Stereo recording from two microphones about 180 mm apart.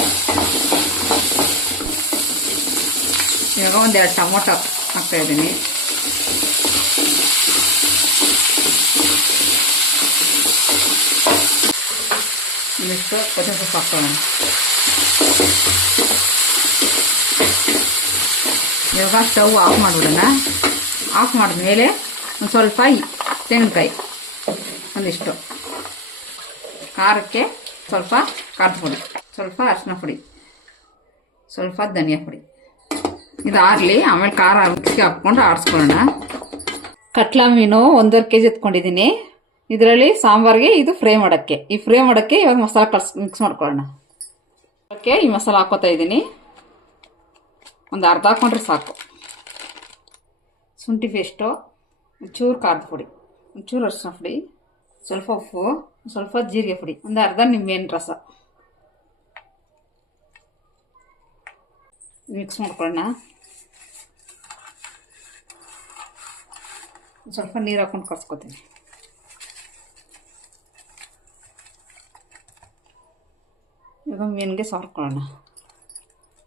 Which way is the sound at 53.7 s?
35° left (ahead or behind).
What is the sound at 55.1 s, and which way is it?
Speech, 50° left (ahead or behind).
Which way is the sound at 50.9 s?
50° left (ahead or behind).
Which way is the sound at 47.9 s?
35° left (ahead or behind).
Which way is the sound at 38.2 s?
30° right (ahead or behind).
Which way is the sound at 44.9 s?
35° left (ahead or behind).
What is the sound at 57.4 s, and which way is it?
A woman's voice, 40° left (ahead or behind).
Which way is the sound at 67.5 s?
50° right (ahead or behind).